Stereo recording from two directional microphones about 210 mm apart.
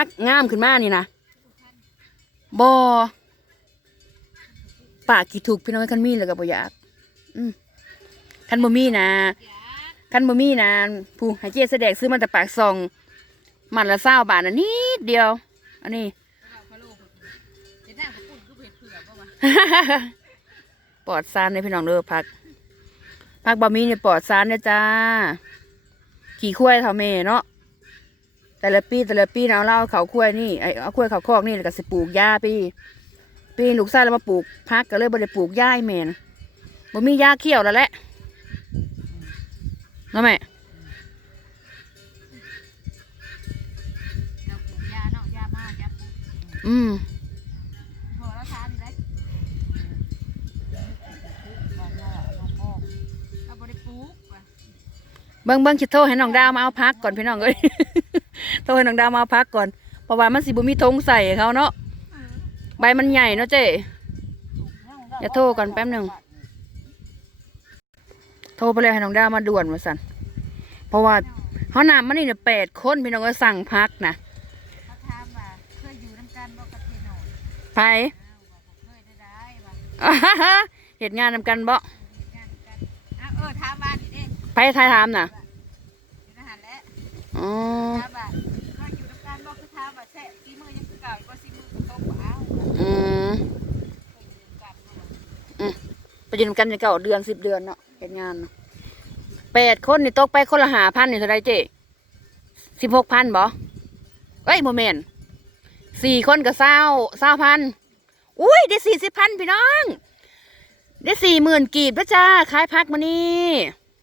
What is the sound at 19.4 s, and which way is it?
Speech, 5° right (ahead or behind).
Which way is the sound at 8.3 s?
Centre (ahead or behind).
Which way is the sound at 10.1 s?
10° left (ahead or behind).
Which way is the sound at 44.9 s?
10° right (ahead or behind).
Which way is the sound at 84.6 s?
5° right (ahead or behind).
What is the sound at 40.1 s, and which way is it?
Speech, centre (ahead or behind).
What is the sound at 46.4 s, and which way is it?
Music, centre (ahead or behind).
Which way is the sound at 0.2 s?
15° left (ahead or behind).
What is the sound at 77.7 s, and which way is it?
Speech, 10° right (ahead or behind).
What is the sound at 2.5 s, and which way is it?
Speech, centre (ahead or behind).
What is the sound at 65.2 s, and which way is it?
Speech, 5° right (ahead or behind).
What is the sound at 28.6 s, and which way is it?
Speech, 15° left (ahead or behind).